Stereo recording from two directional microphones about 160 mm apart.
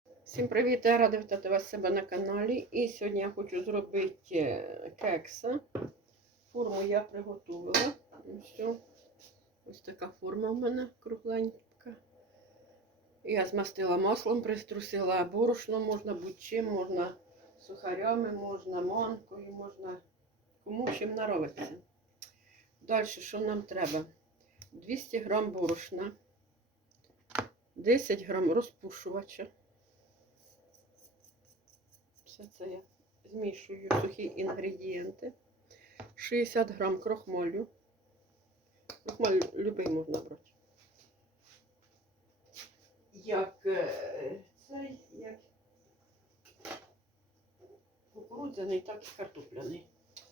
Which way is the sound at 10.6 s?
90° right.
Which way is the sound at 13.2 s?
90° right.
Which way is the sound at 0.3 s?
70° right (ahead or behind).